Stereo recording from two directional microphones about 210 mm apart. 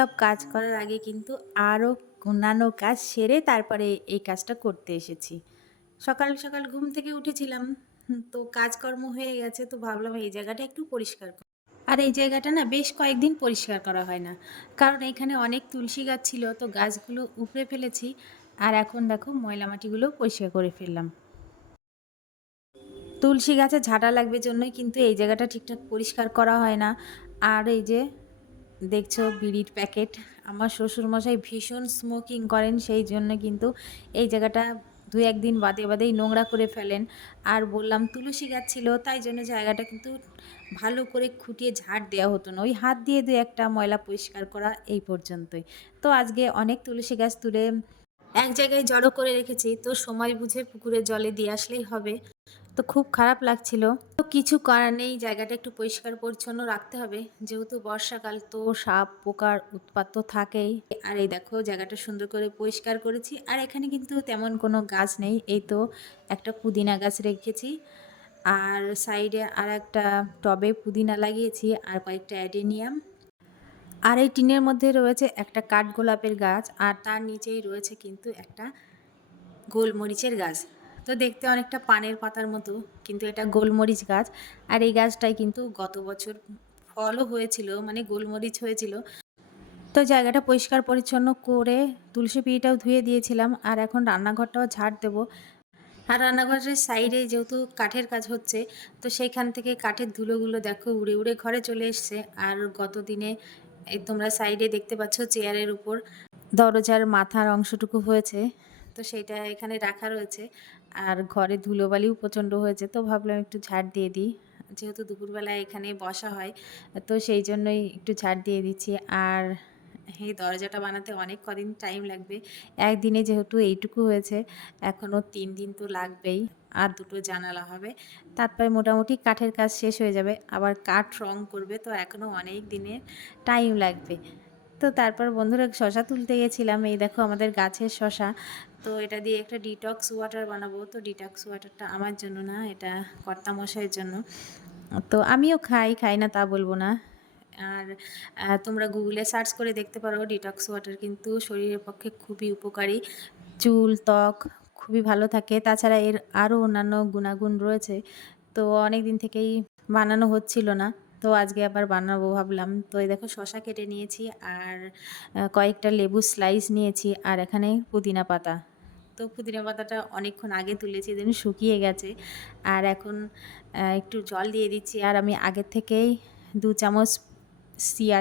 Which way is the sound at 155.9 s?
55° left (ahead or behind).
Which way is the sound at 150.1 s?
50° left (ahead or behind).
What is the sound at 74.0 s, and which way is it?
A woman's voice, 55° left (ahead or behind).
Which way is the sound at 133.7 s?
50° left (ahead or behind).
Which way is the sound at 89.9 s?
50° left (ahead or behind).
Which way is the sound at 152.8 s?
50° left (ahead or behind).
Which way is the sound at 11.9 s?
45° left (ahead or behind).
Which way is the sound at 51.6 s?
55° left (ahead or behind).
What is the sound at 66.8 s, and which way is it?
A woman's voice, 50° left (ahead or behind).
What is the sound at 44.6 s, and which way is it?
A woman's voice, 50° left (ahead or behind).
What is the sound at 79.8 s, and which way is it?
A woman's voice, 50° left (ahead or behind).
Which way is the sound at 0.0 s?
55° left (ahead or behind).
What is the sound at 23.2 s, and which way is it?
Speech, 50° left (ahead or behind).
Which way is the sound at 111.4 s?
45° left (ahead or behind).